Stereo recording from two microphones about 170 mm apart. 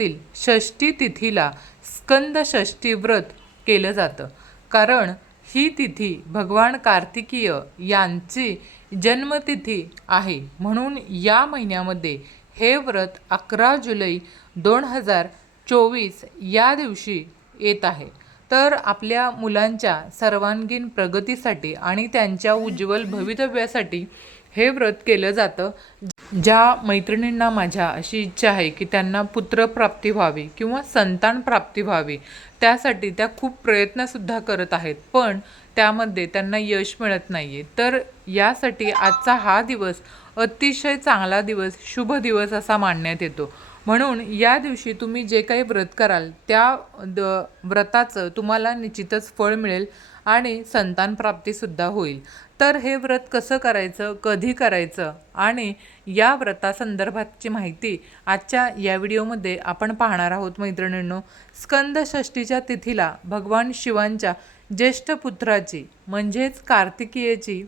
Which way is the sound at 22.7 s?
5° right (ahead or behind).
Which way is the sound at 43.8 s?
15° right (ahead or behind).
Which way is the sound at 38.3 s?
10° right (ahead or behind).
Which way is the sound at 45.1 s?
35° right (ahead or behind).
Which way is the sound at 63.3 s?
10° right (ahead or behind).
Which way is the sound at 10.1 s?
25° right (ahead or behind).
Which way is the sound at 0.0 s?
15° right (ahead or behind).